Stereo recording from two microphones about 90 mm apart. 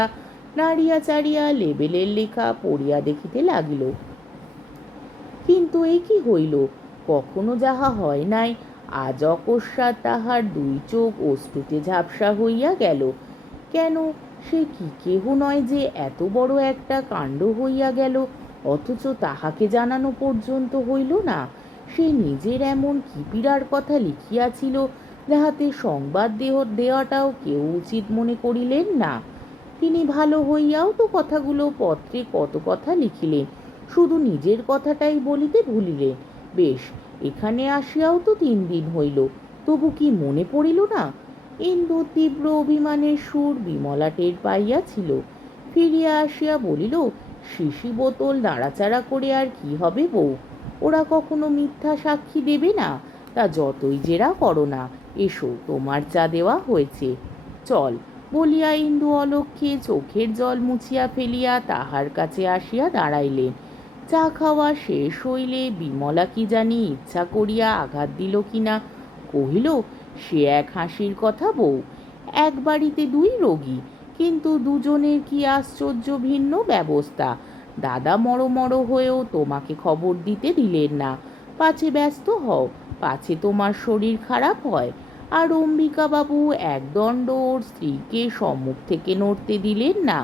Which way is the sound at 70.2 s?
55° left (ahead or behind).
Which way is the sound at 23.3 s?
35° left (ahead or behind).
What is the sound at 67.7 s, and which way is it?
Speech, 45° left (ahead or behind).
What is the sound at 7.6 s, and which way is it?
A woman's voice, 40° left (ahead or behind).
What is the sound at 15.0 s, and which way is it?
A woman's voice, 40° left (ahead or behind).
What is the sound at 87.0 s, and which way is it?
Speech, 40° left (ahead or behind).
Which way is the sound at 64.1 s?
50° left (ahead or behind).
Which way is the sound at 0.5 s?
40° left (ahead or behind).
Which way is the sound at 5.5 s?
40° left (ahead or behind).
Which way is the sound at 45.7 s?
40° left (ahead or behind).